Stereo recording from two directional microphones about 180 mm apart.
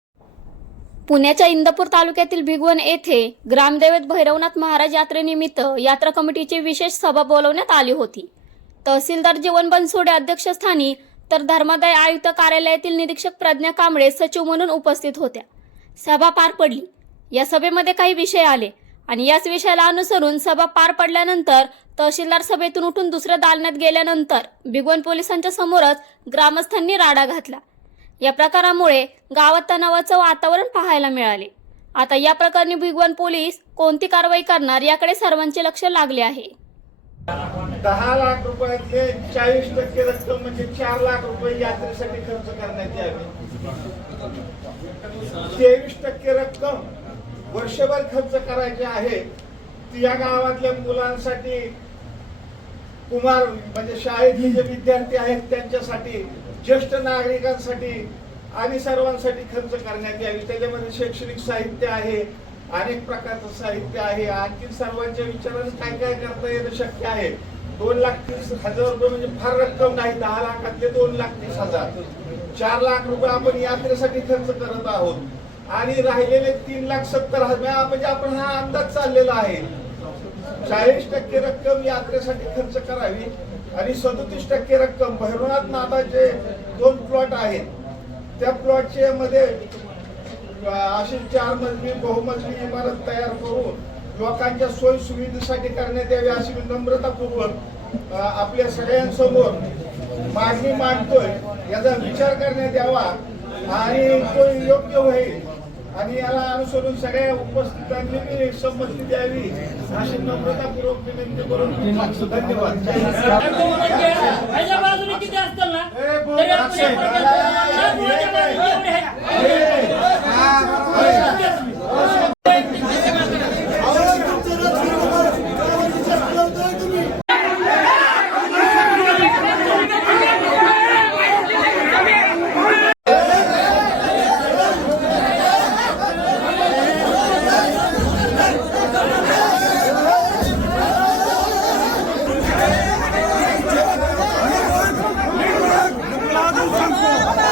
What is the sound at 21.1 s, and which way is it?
A woman's voice, 35° right (ahead or behind).